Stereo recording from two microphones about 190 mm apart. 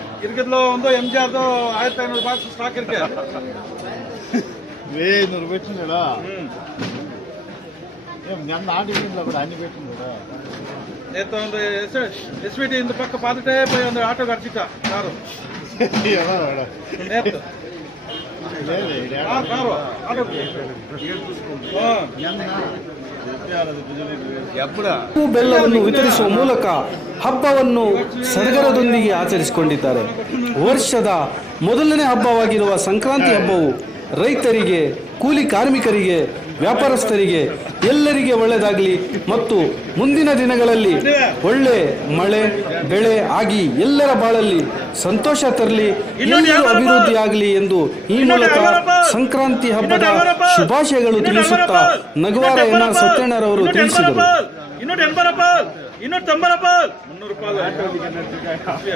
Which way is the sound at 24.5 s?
15° right (ahead or behind).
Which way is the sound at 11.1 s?
Centre (ahead or behind).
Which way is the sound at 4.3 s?
40° left (ahead or behind).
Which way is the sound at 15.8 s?
35° left (ahead or behind).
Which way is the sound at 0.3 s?
10° left (ahead or behind).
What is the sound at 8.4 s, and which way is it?
Speech, 30° left (ahead or behind).